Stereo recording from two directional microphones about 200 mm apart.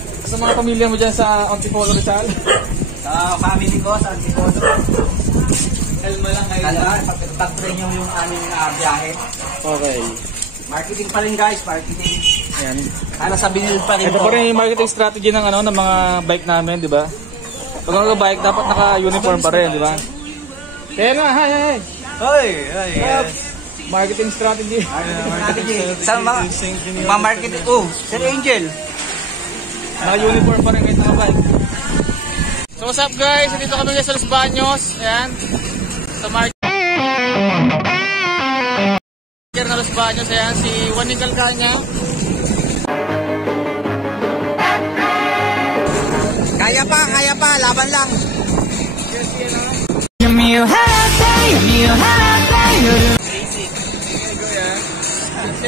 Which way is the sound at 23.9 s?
35° right (ahead or behind).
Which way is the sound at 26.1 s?
5° left (ahead or behind).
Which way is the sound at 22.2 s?
10° left (ahead or behind).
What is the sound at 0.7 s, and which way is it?
A man's voice, 25° right (ahead or behind).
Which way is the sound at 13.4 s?
25° left (ahead or behind).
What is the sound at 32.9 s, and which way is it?
Speech, centre (ahead or behind).